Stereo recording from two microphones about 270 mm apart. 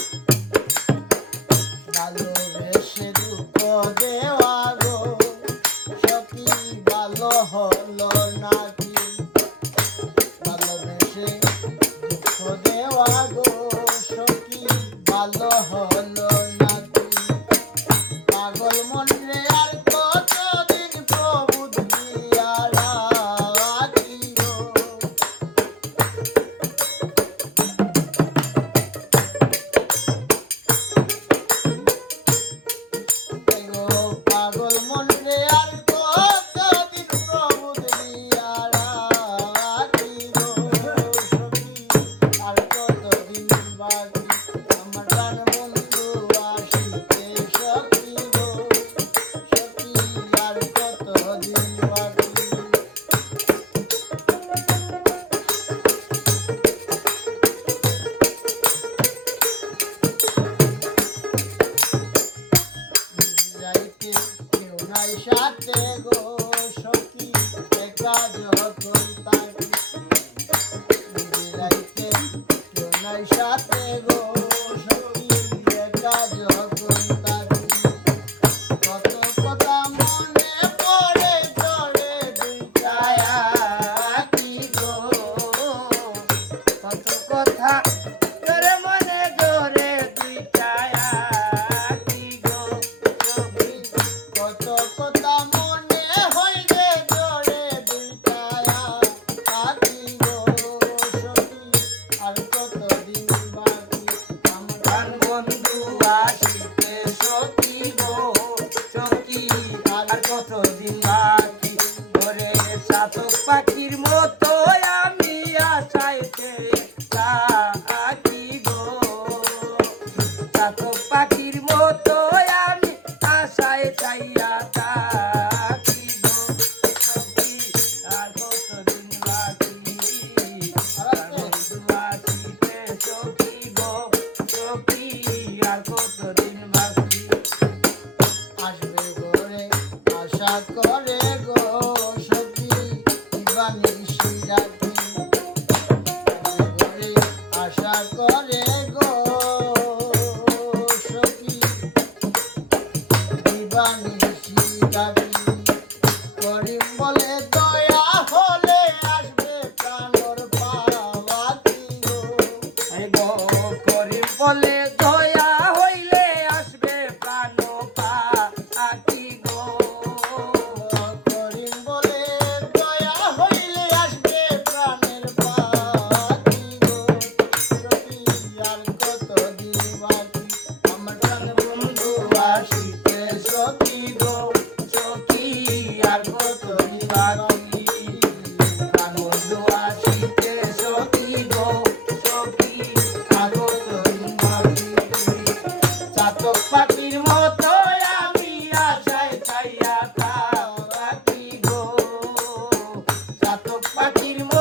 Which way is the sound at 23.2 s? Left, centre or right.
Centre.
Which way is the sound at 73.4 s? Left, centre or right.
Centre.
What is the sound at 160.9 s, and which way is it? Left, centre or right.
Music, centre.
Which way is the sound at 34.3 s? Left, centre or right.
Centre.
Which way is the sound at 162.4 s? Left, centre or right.
Centre.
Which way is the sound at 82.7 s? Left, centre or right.
Centre.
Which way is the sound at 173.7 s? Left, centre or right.
Centre.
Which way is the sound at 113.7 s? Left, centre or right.
Centre.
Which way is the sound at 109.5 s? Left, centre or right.
Centre.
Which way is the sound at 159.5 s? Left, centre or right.
Centre.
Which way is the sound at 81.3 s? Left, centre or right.
Centre.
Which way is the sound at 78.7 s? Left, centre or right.
Centre.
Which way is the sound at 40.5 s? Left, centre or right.
Centre.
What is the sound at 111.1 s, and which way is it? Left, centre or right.
Music, centre.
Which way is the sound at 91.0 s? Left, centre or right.
Centre.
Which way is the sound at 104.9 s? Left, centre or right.
Centre.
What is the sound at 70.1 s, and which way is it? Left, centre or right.
Music, centre.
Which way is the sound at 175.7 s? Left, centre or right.
Centre.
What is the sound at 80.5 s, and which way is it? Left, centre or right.
Singing, centre.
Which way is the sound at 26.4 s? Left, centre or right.
Centre.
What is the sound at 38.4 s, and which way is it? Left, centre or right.
Music, centre.